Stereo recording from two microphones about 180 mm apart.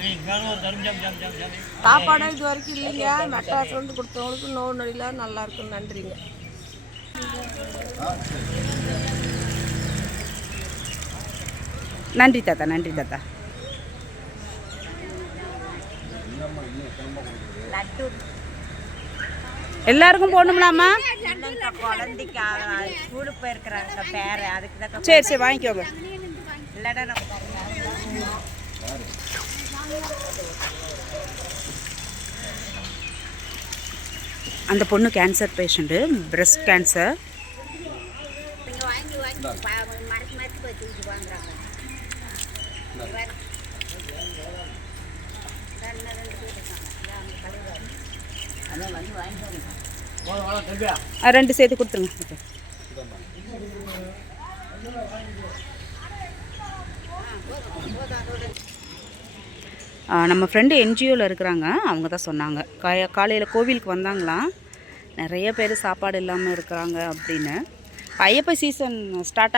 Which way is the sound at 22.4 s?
5° right (ahead or behind).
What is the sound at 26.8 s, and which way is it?
Speech, 5° right (ahead or behind).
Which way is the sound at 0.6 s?
50° right (ahead or behind).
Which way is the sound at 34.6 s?
5° left (ahead or behind).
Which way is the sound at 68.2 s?
20° right (ahead or behind).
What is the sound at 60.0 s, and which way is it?
Speech, 10° right (ahead or behind).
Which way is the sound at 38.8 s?
60° left (ahead or behind).